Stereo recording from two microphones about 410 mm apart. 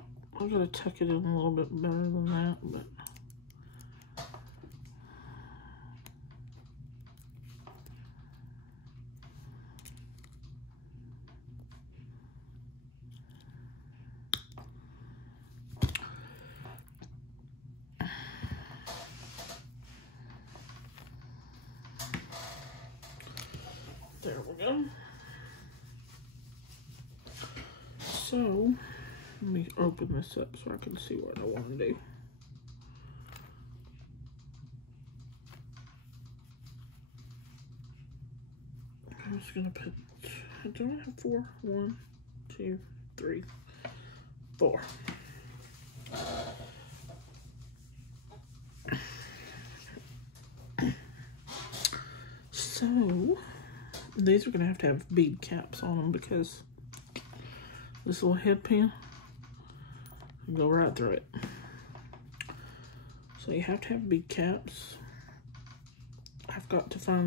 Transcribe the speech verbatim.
I'm gonna tuck it in a little bit better than that, but there we go. So let me open this up so I can see what I want to do. I'm just gonna put, do I have four? One, two, three, four. So these are gonna have to have bead caps on them because this little head pin will go right through it. So you have to have bead caps. I've got to find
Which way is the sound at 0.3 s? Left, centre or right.
Left.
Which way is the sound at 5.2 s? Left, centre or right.
Left.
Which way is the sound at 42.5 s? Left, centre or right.
Left.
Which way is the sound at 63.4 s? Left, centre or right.
Left.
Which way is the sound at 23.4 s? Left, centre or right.
Centre.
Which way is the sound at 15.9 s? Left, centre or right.
Left.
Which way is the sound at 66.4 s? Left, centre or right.
Left.